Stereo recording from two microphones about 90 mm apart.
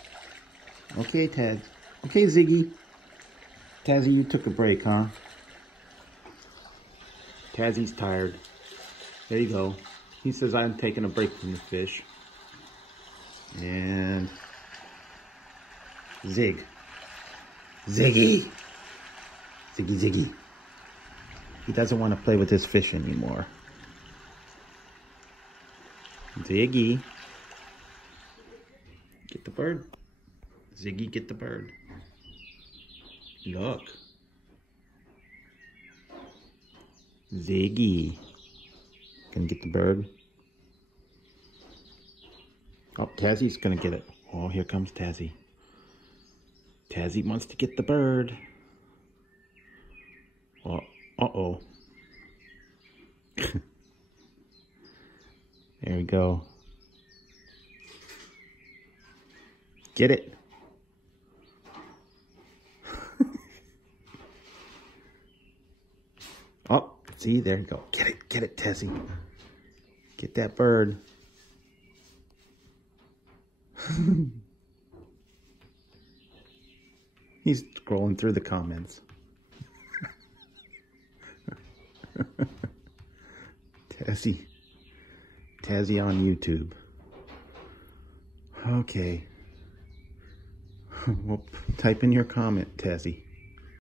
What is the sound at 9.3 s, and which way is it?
Speech, 25° right (ahead or behind).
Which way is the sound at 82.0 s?
45° right (ahead or behind).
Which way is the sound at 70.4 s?
35° right (ahead or behind).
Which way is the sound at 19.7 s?
45° right (ahead or behind).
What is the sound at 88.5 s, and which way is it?
Speech, 30° right (ahead or behind).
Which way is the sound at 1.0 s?
40° right (ahead or behind).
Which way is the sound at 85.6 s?
35° right (ahead or behind).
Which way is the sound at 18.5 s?
10° right (ahead or behind).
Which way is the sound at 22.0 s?
30° right (ahead or behind).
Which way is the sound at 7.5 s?
25° right (ahead or behind).